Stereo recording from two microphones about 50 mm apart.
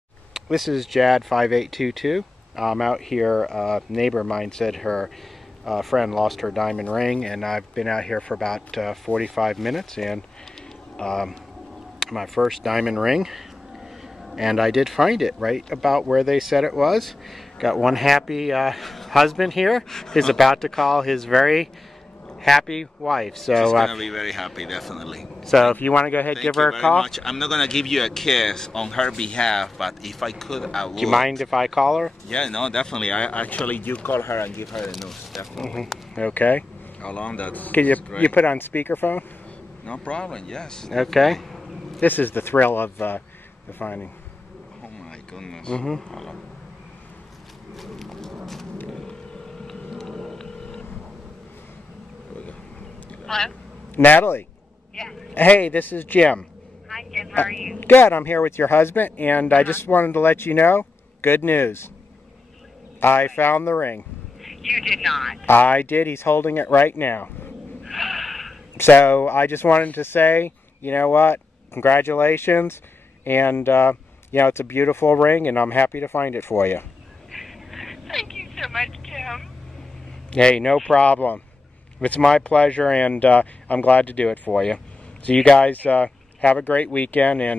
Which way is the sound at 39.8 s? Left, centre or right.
Left.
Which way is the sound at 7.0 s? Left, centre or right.
Centre.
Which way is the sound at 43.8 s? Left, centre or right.
Left.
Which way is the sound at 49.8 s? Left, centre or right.
Centre.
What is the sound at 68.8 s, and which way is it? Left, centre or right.
Speech, left.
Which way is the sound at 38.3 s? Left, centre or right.
Left.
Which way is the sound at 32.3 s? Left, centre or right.
Centre.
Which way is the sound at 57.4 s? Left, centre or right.
Centre.